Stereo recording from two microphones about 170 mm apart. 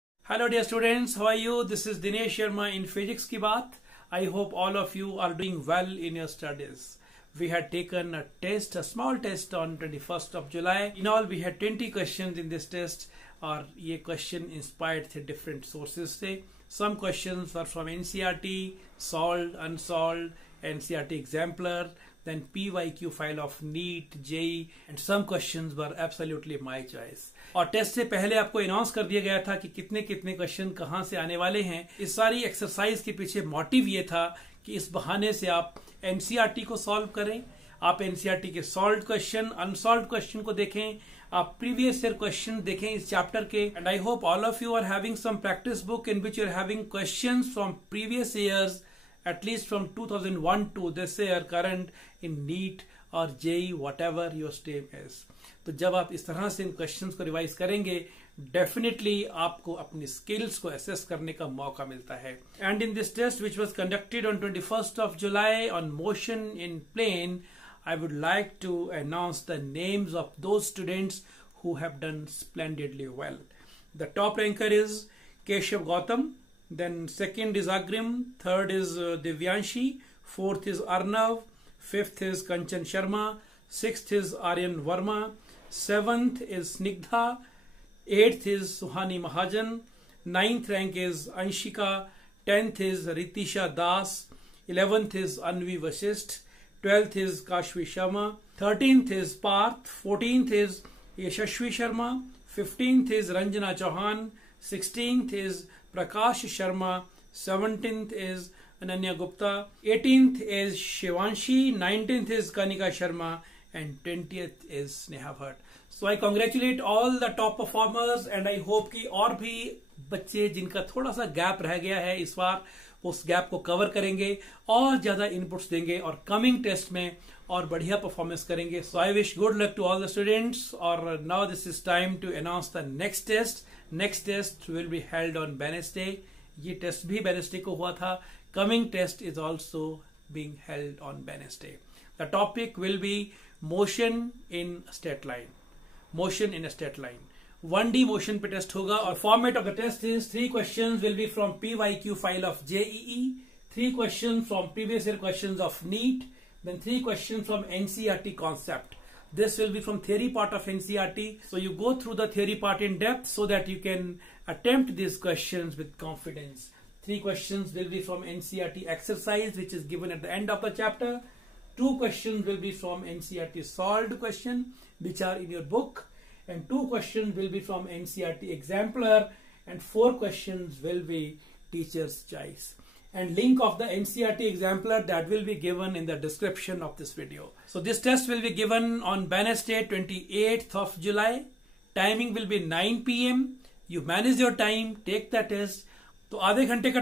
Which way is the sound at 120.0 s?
10° right (ahead or behind).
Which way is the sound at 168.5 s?
15° right (ahead or behind).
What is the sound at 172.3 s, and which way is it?
Speech, 20° right (ahead or behind).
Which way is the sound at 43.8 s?
Centre (ahead or behind).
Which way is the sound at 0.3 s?
5° right (ahead or behind).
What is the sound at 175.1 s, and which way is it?
Speech, 15° right (ahead or behind).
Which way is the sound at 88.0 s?
Centre (ahead or behind).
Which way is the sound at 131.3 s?
5° right (ahead or behind).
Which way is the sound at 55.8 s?
Centre (ahead or behind).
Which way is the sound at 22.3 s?
5° right (ahead or behind).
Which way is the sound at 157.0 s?
15° right (ahead or behind).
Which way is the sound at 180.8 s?
25° right (ahead or behind).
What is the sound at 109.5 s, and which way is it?
Speech, centre (ahead or behind).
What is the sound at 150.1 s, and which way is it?
Speech, 10° right (ahead or behind).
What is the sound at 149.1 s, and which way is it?
Speech, 10° right (ahead or behind).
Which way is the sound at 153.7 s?
15° right (ahead or behind).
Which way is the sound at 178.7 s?
10° right (ahead or behind).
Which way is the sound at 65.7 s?
5° right (ahead or behind).